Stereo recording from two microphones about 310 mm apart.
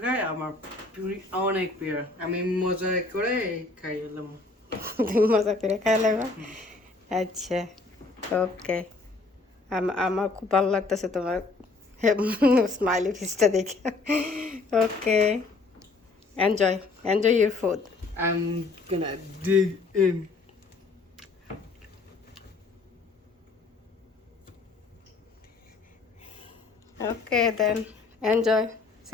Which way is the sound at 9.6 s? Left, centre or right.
Centre.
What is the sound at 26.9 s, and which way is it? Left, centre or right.
Speech, centre.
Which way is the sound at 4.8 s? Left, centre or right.
Right.